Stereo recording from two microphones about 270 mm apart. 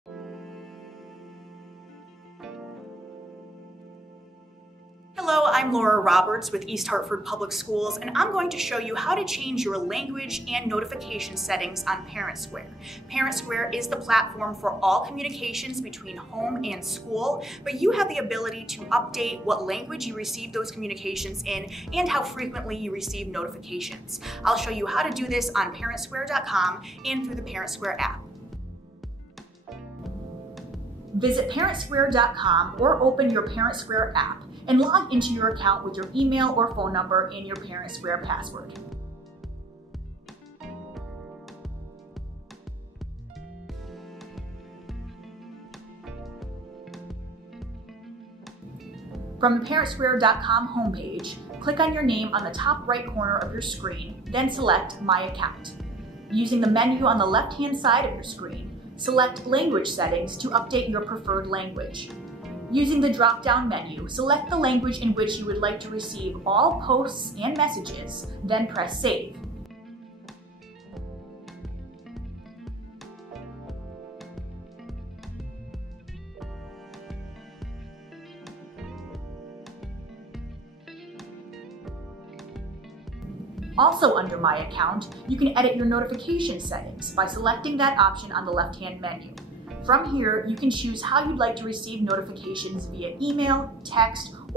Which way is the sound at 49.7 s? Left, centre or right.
Centre.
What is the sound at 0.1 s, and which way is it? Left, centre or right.
Music, centre.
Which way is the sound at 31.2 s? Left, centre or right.
Centre.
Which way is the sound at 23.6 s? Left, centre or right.
Centre.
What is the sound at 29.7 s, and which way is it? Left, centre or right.
Music, centre.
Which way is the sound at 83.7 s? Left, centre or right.
Centre.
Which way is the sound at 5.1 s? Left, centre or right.
Centre.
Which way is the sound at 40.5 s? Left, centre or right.
Centre.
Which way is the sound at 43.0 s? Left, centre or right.
Centre.